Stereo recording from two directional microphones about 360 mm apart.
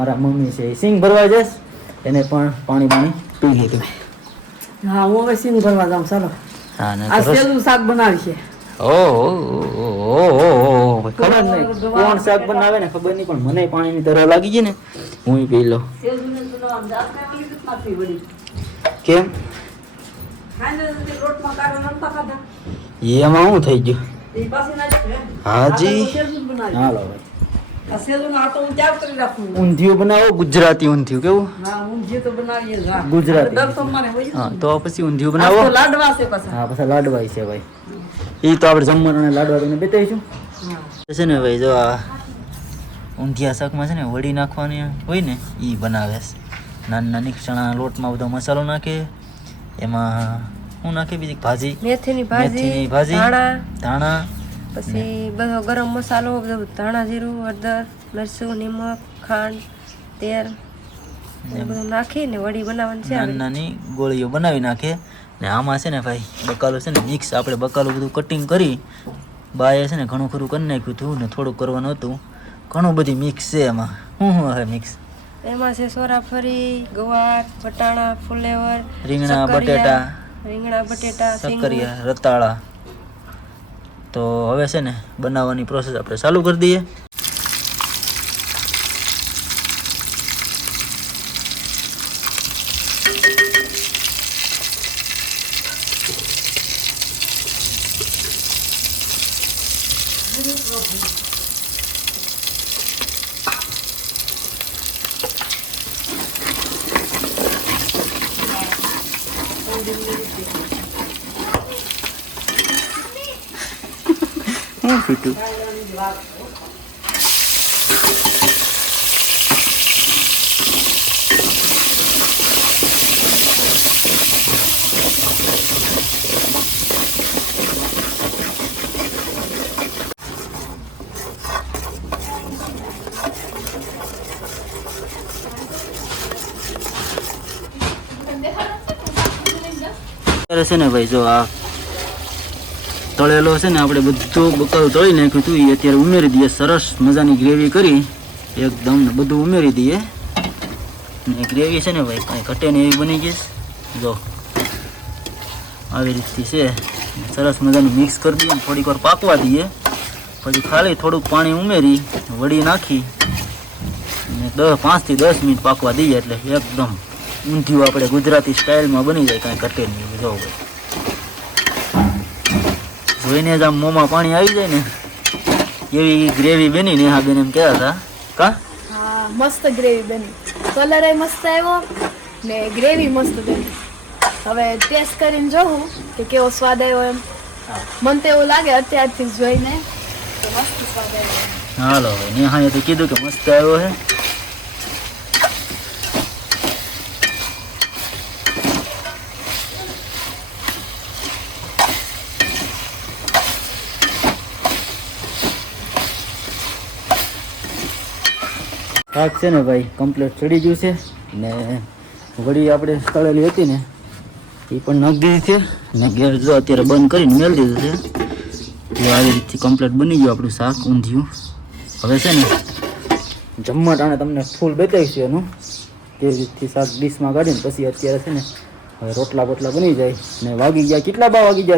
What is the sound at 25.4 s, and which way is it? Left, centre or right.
Speech, centre.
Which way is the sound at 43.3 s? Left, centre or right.
Centre.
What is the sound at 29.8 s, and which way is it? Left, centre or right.
A man's voice, centre.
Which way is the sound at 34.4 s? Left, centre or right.
Centre.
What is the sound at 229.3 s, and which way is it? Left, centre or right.
Speech, centre.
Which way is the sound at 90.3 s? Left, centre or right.
Right.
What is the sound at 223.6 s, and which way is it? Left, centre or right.
Speech, centre.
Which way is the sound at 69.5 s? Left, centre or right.
Centre.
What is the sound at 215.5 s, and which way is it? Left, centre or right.
Speech, centre.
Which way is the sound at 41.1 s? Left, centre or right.
Centre.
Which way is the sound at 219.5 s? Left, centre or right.
Centre.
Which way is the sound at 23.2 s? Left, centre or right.
Centre.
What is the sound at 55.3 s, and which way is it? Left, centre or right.
Speech, centre.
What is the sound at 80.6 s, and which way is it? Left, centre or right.
Speech, centre.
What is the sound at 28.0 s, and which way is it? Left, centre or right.
Speech, centre.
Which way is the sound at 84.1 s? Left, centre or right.
Centre.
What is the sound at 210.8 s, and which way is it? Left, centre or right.
Speech, centre.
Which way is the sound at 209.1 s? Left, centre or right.
Centre.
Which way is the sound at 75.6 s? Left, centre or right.
Centre.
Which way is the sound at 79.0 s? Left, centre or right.
Centre.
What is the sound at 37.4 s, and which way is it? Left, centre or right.
A man's voice, centre.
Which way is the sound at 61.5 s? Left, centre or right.
Centre.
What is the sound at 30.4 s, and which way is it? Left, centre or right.
Speech, centre.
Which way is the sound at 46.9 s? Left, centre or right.
Centre.